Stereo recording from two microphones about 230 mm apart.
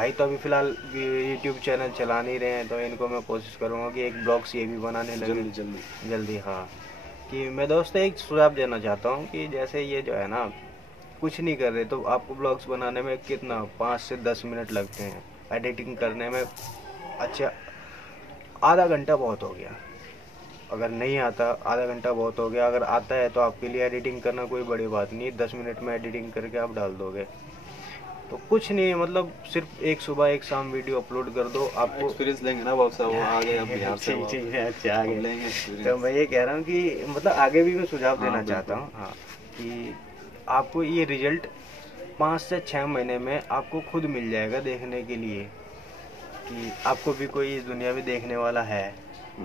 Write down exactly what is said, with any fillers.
भाई तो अभी फ़िलहाल यूट्यूब चैनल चला नहीं रहे हैं, तो इनको मैं कोशिश करूँगा कि एक ब्लॉग्स ये भी बनाने लगे जल्दी जल्दी जल्दी। हाँ, कि मैं दोस्तों एक सुझाव देना चाहता हूँ कि जैसे ये जो है ना कुछ नहीं कर रहे, तो आपको ब्लॉग्स बनाने में कितना पाँच से दस मिनट लगते हैं, एडिटिंग करने में अच्छा आधा घंटा बहुत हो गया। अगर नहीं आता आधा घंटा बहुत हो गया, अगर आता है तो आपके लिए एडिटिंग करना कोई बड़ी बात नहीं, दस मिनट में एडिटिंग करके आप डाल दोगे तो कुछ नहीं, मतलब सिर्फ एक सुबह एक शाम वीडियो अपलोड कर दो। आपको एक्सपीरियंस लेंगे ना बहुत सारा, आगे अब बिहार से अच्छा आगे लेंगे। तो मैं ये कह रहा हूँ कि मतलब आगे भी मैं सुझाव देना चाहता हूँ हाँ कि आपको ये रिजल्ट पाँच से छः महीने में आपको खुद मिल जाएगा देखने के लिए कि आपको भी कोई इस दुनिया में देखने वाला है।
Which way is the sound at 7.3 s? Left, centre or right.
Centre.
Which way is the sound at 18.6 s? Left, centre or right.
Centre.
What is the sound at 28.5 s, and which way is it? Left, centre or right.
Speech, centre.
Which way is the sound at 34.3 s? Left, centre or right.
Centre.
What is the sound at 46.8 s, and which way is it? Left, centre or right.
A man's voice, centre.